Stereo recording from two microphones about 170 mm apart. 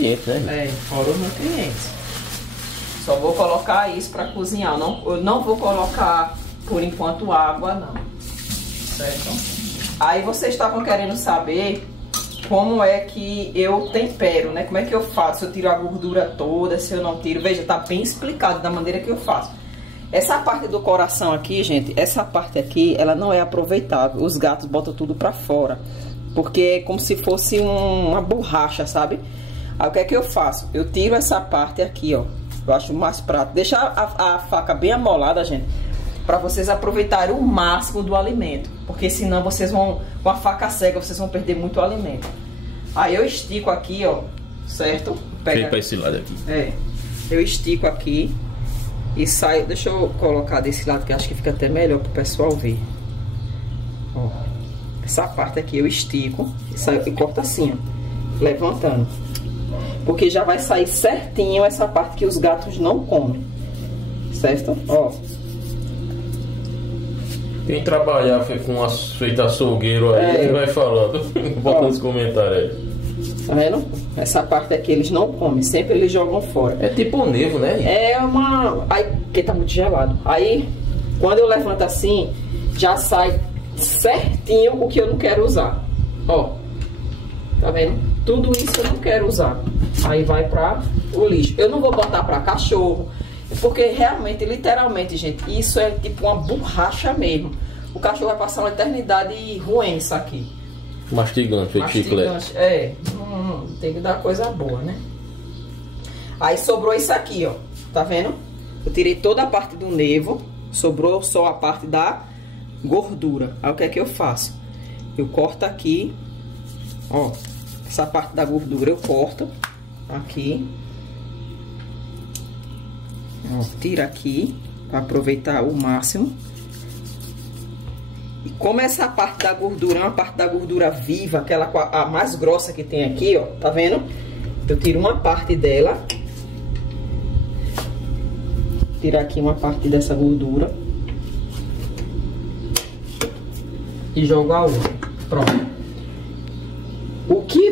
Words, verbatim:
quinhentos, né? É, fora os nutrientes. Só vou colocar isso pra cozinhar. Eu não, eu não vou colocar, por enquanto, água, não. Certo? Aí vocês estavam querendo saber como é que eu tempero, né? Como é que eu faço? Se eu tiro a gordura toda, se eu não tiro. Veja, tá bem explicado da maneira que eu faço. Essa parte do coração aqui, gente, essa parte aqui, ela não é aproveitável. Os gatos botam tudo pra fora. Porque é como se fosse um, uma borracha, sabe? Aí o que é que eu faço? Eu tiro essa parte aqui, ó. Eu acho mais prático. Deixar a, a faca bem amolada, gente, pra vocês aproveitarem o máximo do alimento. Porque senão vocês vão, com a faca cega, vocês vão perder muito alimento. Aí eu estico aqui, ó, certo? Pega pra esse lado aqui. É. Eu estico aqui e saio. Deixa eu colocar desse lado que acho que fica até melhor pro pessoal ver. Ó. Essa parte aqui eu estico e, saio, e corto assim, ó, levantando. Porque já vai sair certinho essa parte que os gatos não comem. Certo? Ó. Quem trabalhar com as feita açougueiro aí, é, vai falando. Bota nos comentários aí. Tá vendo? Essa parte aqui eles não comem, sempre eles jogam fora. É tipo um nevo, né? É uma... Aí, porque tá muito gelado. Aí, quando eu levanto assim, já sai certinho o que eu não quero usar. Ó. Tá vendo? Tudo isso eu não quero usar. Aí vai pra o lixo. Eu não vou botar pra cachorro. Porque realmente, literalmente, gente, isso é tipo uma borracha mesmo. O cachorro vai passar uma eternidade ruim isso aqui. Mastigando, feito chiclete. É, hum, tem que dar coisa boa, né? Aí sobrou isso aqui, ó. Tá vendo? Eu tirei toda a parte do nevo. Sobrou só a parte da gordura. Aí o que é que eu faço? Eu corto aqui. Ó, essa parte da gordura eu corto. Aqui. Ó, tira aqui, para aproveitar o máximo. E como essa parte da gordura é uma parte da gordura viva, aquela a mais grossa que tem aqui, ó, tá vendo? Eu tiro uma parte dela. Tiro aqui uma parte dessa gordura. E jogo a outra. Pronto. O que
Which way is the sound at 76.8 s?
15° left (ahead or behind).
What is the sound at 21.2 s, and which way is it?
Speech, 45° right (ahead or behind).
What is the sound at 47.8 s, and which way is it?
Speech, 65° left (ahead or behind).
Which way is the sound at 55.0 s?
60° left (ahead or behind).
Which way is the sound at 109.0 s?
55° left (ahead or behind).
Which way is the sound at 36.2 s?
5° left (ahead or behind).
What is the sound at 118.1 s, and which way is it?
Speech, 75° left (ahead or behind).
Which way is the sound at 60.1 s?
40° left (ahead or behind).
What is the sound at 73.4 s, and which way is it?
A man's voice, 35° left (ahead or behind).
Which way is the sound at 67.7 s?
15° left (ahead or behind).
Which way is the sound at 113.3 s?
70° left (ahead or behind).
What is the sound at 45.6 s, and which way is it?
Speech, 60° left (ahead or behind).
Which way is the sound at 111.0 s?
60° left (ahead or behind).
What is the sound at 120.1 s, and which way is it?
Speech, 60° left (ahead or behind).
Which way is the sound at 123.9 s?
90° left.